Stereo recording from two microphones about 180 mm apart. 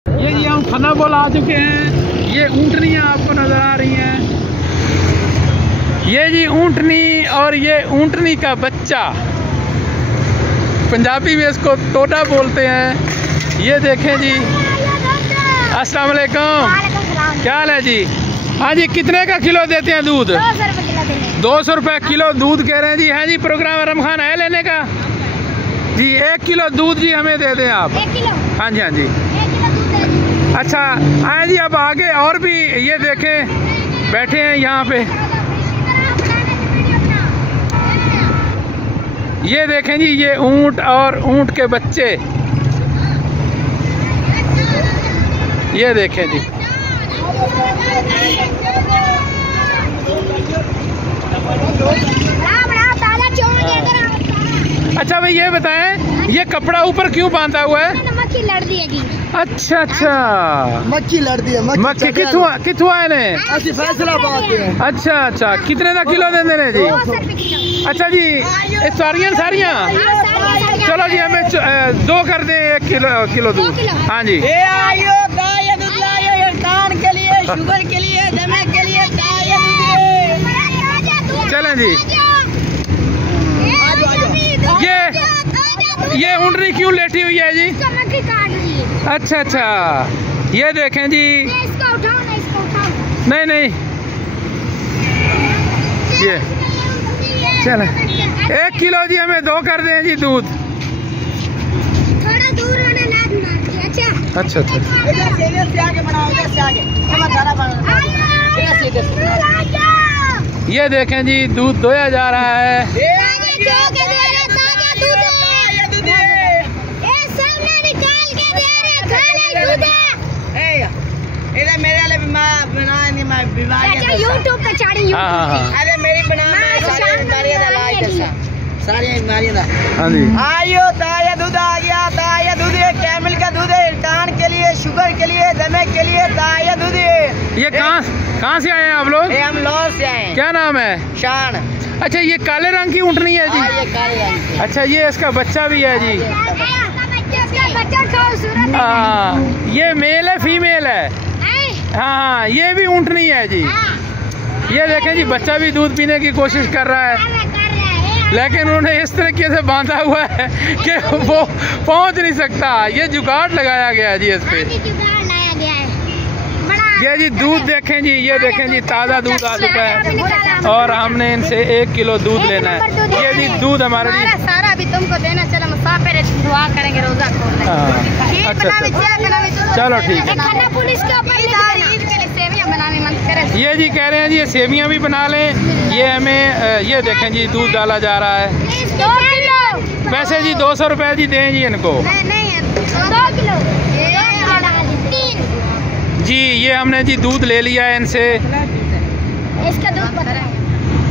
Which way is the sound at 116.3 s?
55° right (ahead or behind).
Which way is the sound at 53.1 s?
25° right (ahead or behind).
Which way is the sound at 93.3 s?
10° right (ahead or behind).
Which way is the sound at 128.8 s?
65° right (ahead or behind).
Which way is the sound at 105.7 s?
15° right (ahead or behind).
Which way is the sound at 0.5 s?
10° left (ahead or behind).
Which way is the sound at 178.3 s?
15° right (ahead or behind).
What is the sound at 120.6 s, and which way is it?
Boat, 55° right (ahead or behind).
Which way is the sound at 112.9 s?
55° right (ahead or behind).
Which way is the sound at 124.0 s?
60° left (ahead or behind).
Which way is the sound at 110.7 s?
5° left (ahead or behind).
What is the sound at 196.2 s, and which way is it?
A man's voice, centre (ahead or behind).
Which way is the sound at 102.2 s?
60° right (ahead or behind).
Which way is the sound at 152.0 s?
10° right (ahead or behind).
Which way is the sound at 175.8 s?
5° right (ahead or behind).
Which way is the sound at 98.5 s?
20° right (ahead or behind).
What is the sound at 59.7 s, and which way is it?
Speech, 10° right (ahead or behind).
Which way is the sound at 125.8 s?
55° right (ahead or behind).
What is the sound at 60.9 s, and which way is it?
Speech, 25° right (ahead or behind).